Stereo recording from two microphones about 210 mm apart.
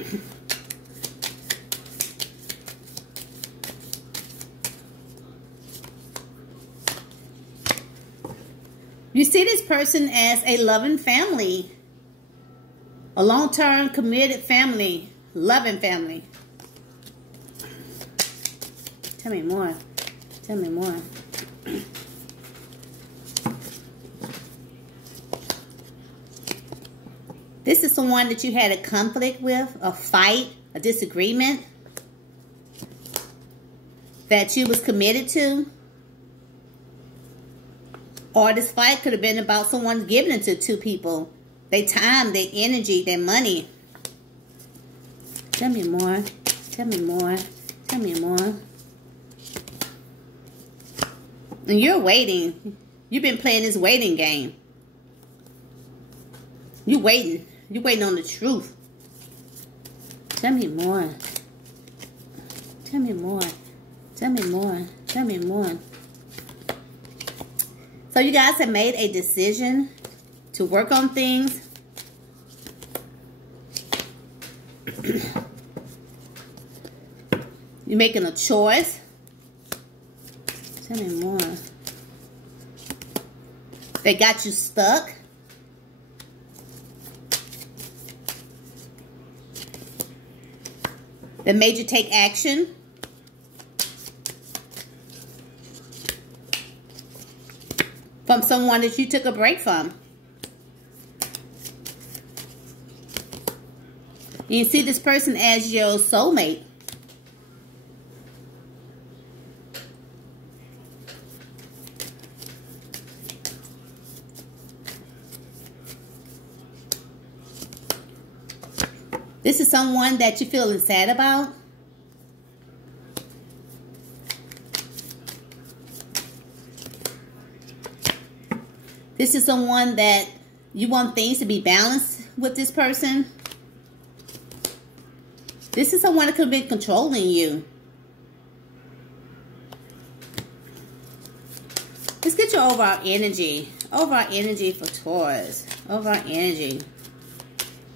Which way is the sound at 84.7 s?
35° right (ahead or behind).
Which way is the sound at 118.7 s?
35° right (ahead or behind).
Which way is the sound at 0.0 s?
35° right (ahead or behind).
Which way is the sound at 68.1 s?
35° right (ahead or behind).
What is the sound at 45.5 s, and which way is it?
Speech, 35° right (ahead or behind).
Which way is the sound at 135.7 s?
35° right (ahead or behind).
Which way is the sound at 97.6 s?
35° right (ahead or behind).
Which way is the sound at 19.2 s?
40° right (ahead or behind).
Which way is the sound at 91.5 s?
35° right (ahead or behind).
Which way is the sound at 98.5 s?
35° right (ahead or behind).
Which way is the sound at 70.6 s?
55° right (ahead or behind).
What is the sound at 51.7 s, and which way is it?
Speech, 40° right (ahead or behind).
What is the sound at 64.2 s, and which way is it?
A woman's voice, 40° right (ahead or behind).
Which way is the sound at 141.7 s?
35° right (ahead or behind).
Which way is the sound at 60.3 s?
35° right (ahead or behind).